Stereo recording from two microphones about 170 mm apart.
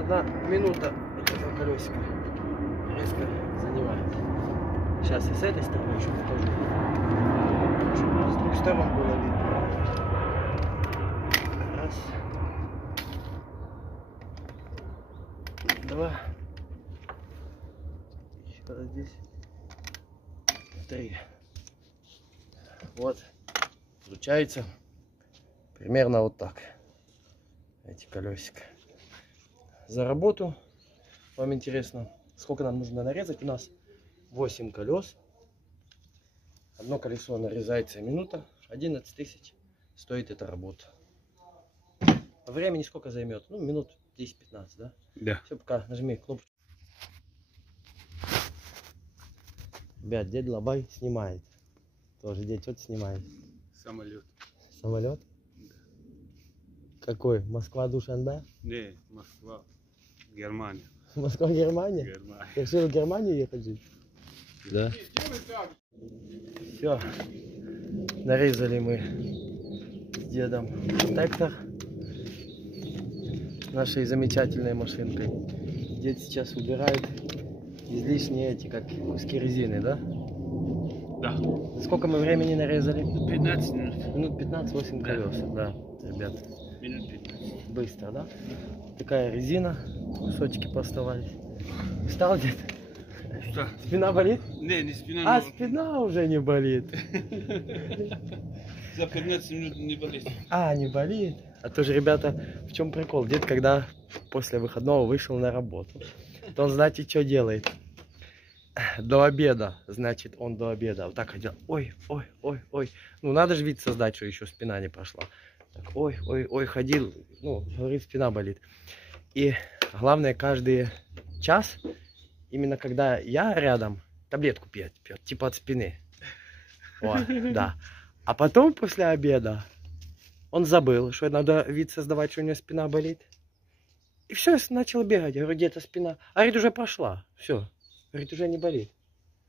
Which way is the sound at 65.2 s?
40° right (ahead or behind).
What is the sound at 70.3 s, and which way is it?
Speech, 15° right (ahead or behind).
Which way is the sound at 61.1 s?
25° left (ahead or behind).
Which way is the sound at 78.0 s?
20° right (ahead or behind).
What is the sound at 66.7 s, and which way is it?
Speech, 10° right (ahead or behind).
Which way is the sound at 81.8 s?
10° right (ahead or behind).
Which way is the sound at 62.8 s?
20° left (ahead or behind).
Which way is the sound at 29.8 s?
5° left (ahead or behind).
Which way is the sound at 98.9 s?
55° left (ahead or behind).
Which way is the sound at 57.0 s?
25° left (ahead or behind).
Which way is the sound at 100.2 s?
10° right (ahead or behind).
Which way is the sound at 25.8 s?
5° left (ahead or behind).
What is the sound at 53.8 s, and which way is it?
Speech, 5° right (ahead or behind).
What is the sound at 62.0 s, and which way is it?
Speech, 15° right (ahead or behind).